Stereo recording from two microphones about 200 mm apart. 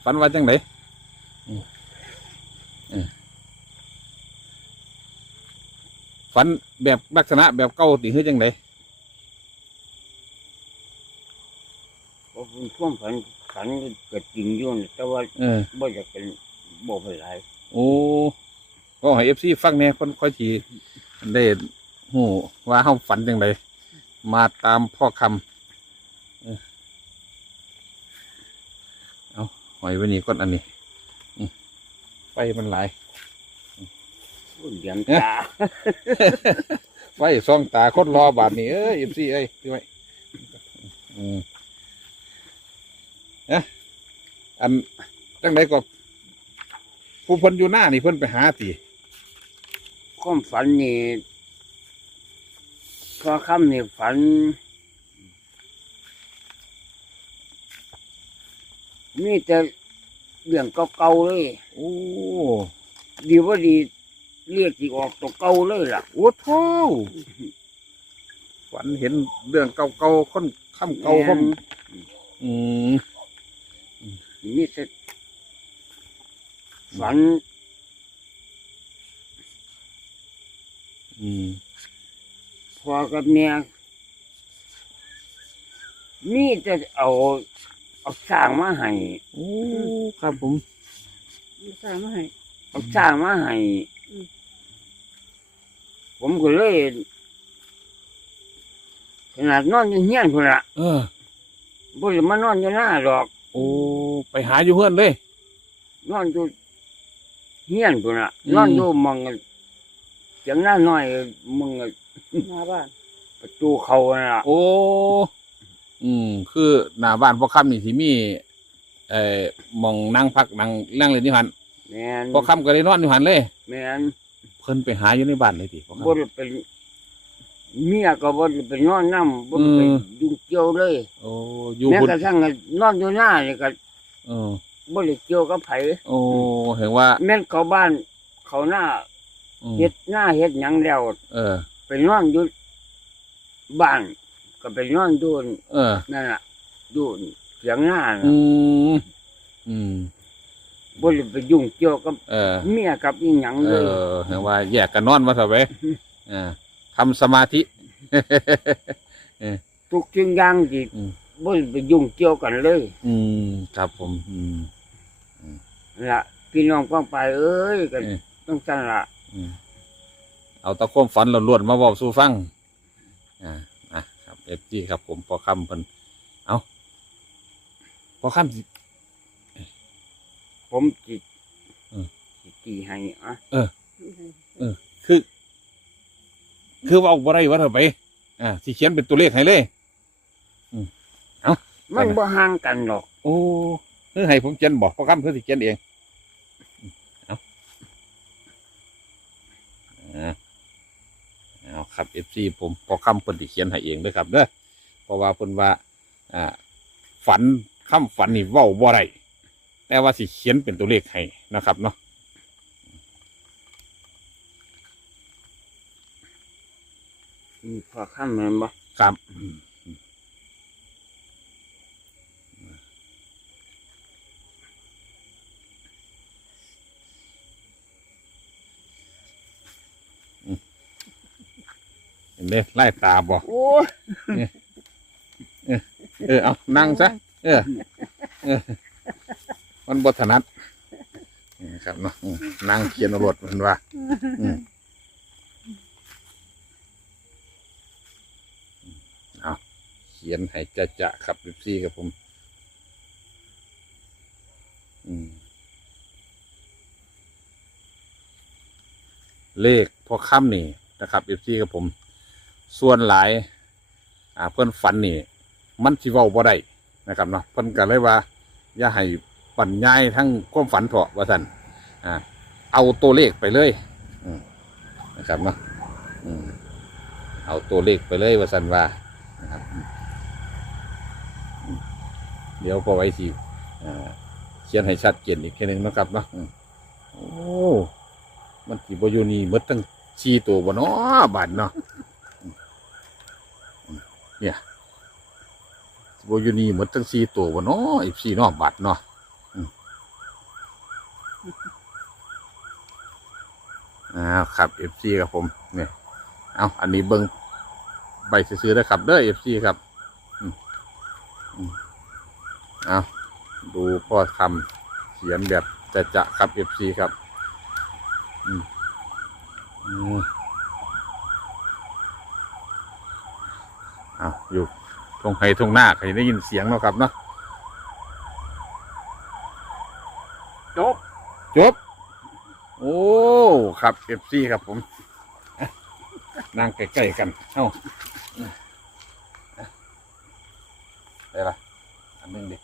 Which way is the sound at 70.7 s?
25° right (ahead or behind).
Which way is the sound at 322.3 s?
45° right (ahead or behind).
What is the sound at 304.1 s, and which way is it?
Speech, 15° right (ahead or behind).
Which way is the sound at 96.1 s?
10° right (ahead or behind).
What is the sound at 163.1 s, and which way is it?
A man's voice, 25° right (ahead or behind).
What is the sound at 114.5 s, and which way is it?
Speech, 35° right (ahead or behind).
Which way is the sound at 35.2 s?
10° right (ahead or behind).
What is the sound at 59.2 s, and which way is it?
Speech, 15° right (ahead or behind).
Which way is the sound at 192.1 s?
10° right (ahead or behind).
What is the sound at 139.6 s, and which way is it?
Speech, 25° right (ahead or behind).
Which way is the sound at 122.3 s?
30° right (ahead or behind).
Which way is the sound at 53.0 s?
30° right (ahead or behind).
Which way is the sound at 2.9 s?
25° right (ahead or behind).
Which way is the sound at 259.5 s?
25° right (ahead or behind).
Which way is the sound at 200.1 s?
50° right (ahead or behind).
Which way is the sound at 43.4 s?
35° right (ahead or behind).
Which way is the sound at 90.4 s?
30° right (ahead or behind).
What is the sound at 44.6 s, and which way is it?
Speech, 30° right (ahead or behind).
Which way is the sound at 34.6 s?
Centre (ahead or behind).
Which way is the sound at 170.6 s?
25° right (ahead or behind).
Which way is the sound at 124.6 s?
30° right (ahead or behind).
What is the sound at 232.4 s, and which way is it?
Speech, 30° right (ahead or behind).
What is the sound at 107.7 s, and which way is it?
Cricket, 5° right (ahead or behind).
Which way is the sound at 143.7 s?
5° right (ahead or behind).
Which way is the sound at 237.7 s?
50° right (ahead or behind).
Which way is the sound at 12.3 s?
5° right (ahead or behind).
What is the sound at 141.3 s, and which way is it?
Speech, 25° right (ahead or behind).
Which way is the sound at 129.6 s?
30° right (ahead or behind).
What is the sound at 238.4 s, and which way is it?
Insect, 30° right (ahead or behind).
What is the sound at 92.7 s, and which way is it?
Speech, 5° right (ahead or behind).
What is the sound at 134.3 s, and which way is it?
Speech, 30° right (ahead or behind).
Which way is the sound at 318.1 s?
55° right (ahead or behind).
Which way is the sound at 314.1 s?
20° right (ahead or behind).